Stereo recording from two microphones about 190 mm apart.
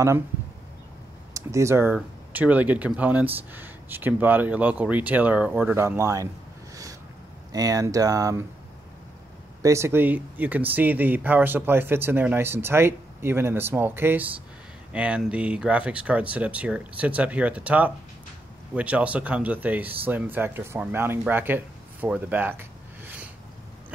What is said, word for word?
on them. These are two really good components. You can buy at your local retailer or ordered online. And um, basically you can see the power supply fits in there nice and tight, even in the small case. And the graphics card sit up here, sits up here at the top, which also comes with a slim factor form mounting bracket for the back.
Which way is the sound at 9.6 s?
15° right (ahead or behind).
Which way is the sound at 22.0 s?
10° right (ahead or behind).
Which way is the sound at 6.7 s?
20° right (ahead or behind).